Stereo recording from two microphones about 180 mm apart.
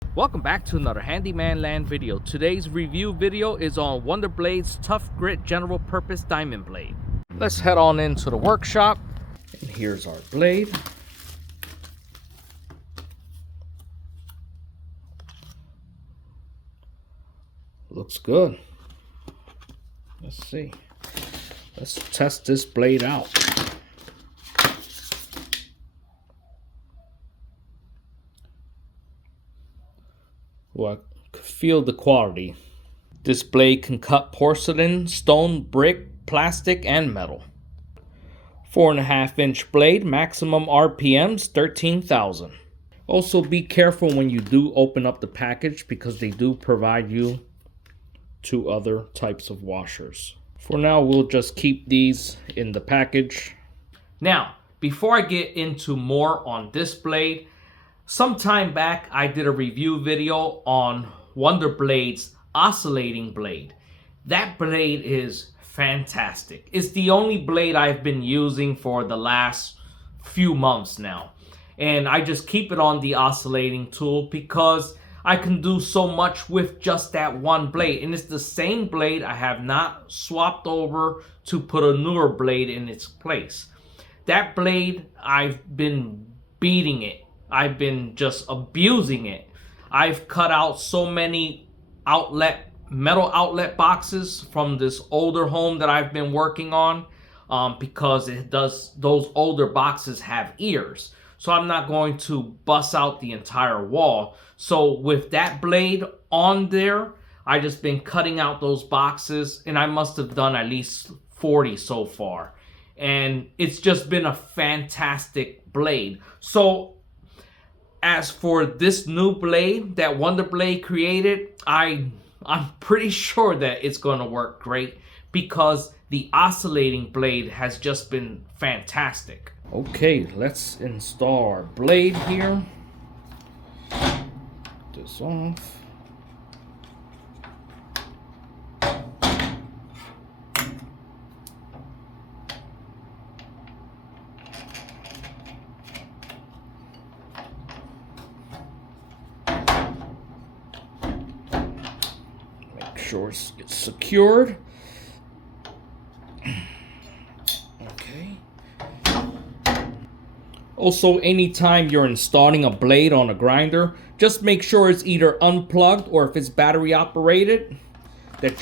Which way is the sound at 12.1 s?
20° right (ahead or behind).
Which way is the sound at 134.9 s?
60° right (ahead or behind).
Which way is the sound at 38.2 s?
40° right (ahead or behind).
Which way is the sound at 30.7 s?
35° right (ahead or behind).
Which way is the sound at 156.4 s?
60° right (ahead or behind).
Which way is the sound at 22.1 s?
55° right (ahead or behind).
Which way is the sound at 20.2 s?
50° right (ahead or behind).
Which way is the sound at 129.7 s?
60° right (ahead or behind).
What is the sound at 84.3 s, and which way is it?
Speech, 5° right (ahead or behind).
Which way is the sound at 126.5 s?
10° right (ahead or behind).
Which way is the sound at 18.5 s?
40° right (ahead or behind).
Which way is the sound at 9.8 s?
60° right (ahead or behind).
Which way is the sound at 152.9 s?
60° right (ahead or behind).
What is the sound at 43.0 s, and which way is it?
Speech, 60° right (ahead or behind).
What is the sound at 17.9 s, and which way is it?
Speech, 40° right (ahead or behind).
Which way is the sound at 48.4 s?
45° right (ahead or behind).